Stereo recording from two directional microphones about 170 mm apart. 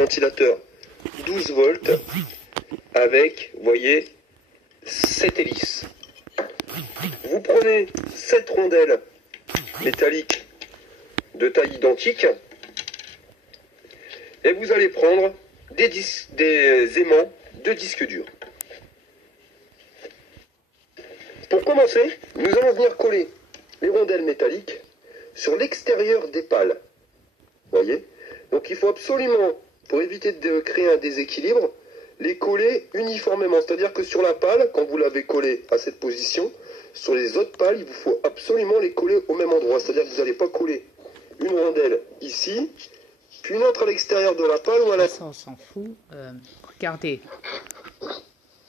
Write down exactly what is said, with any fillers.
ventilateur douze volts avec, vous voyez, sept hélices. Vous prenez cette rondelle métallique de taille identique et vous allez prendre des, dis des aimants de disque dur. Pour commencer, nous allons venir coller les rondelles métalliques sur l'extérieur des pales. Vous voyez? Donc il faut absolument, pour éviter de créer un déséquilibre, les coller uniformément. C'est-à-dire que sur la pale, quand vous l'avez collé à cette position, sur les autres pales, il vous faut absolument les coller au même endroit. C'est-à-dire que vous n'allez pas coller une rondelle ici, puis une autre à l'extérieur de la pale ou à la... Ça, on s'en fout. Euh, regardez.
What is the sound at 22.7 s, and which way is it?
Speech, 30° left (ahead or behind).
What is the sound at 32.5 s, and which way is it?
Speech, 25° left (ahead or behind).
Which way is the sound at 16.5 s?
35° left (ahead or behind).